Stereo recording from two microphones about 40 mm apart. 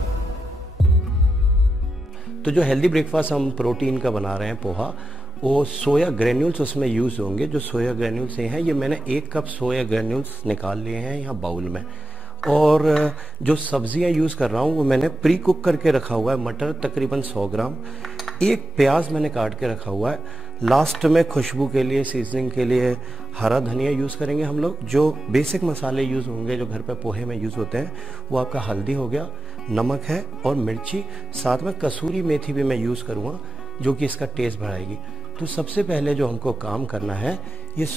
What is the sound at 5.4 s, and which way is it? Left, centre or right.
Speech, right.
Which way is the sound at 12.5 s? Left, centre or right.
Centre.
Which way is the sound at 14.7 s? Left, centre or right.
Centre.